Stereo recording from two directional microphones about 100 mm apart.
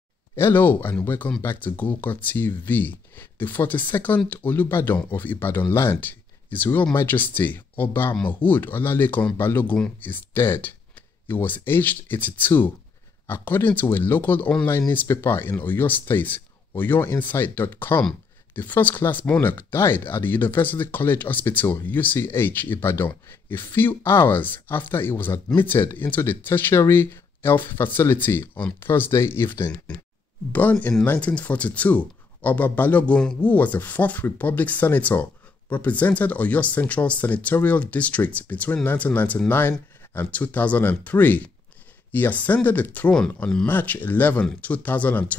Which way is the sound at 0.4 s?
20° left (ahead or behind).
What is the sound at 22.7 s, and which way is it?
Speech, 20° left (ahead or behind).